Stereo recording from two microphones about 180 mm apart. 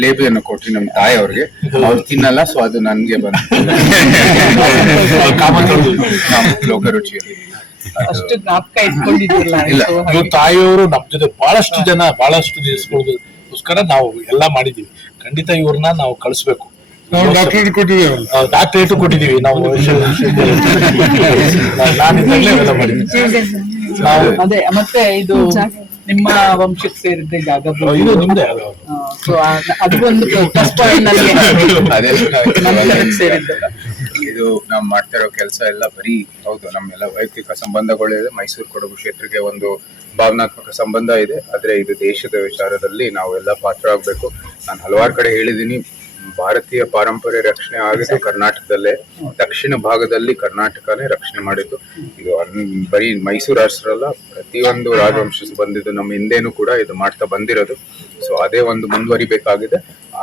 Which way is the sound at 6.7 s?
5° left (ahead or behind).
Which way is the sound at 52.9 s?
Centre (ahead or behind).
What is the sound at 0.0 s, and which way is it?
Speech, 10° left (ahead or behind).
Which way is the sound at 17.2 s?
60° right (ahead or behind).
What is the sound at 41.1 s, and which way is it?
Speech, 5° right (ahead or behind).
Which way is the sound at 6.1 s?
5° right (ahead or behind).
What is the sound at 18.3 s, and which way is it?
Speech, 5° right (ahead or behind).